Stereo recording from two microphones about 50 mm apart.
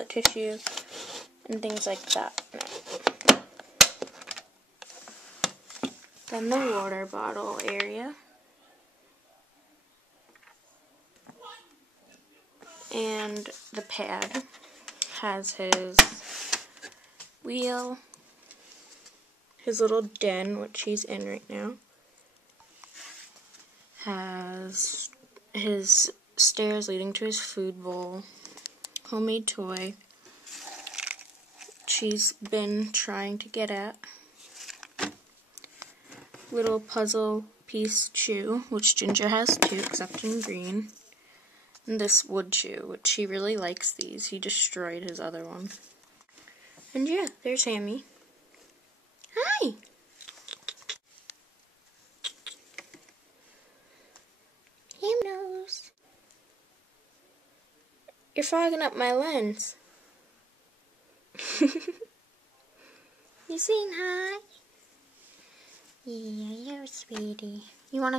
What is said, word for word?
tissue and things like that. Then the water bottle area. And the pad has his wheel, his little den, which he's in right now, has his stairs leading to his food bowl, homemade toy, which he's been trying to get at, little puzzle piece chew, which Ginger has too, except in green, and this wood chew, which he really likes these. He destroyed his other one. And yeah, there's Hammy. Hi! Ham nose. You're fogging up my lens. You saying hi? Yeah, you're sweetie. You wanna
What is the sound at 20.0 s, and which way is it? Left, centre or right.
Speech, right.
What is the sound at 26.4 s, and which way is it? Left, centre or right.
Speech, right.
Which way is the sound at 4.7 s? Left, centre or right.
Centre.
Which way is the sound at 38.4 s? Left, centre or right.
Right.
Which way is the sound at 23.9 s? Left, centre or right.
Right.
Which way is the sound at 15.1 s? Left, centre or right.
Right.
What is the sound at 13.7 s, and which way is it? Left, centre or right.
Speech, right.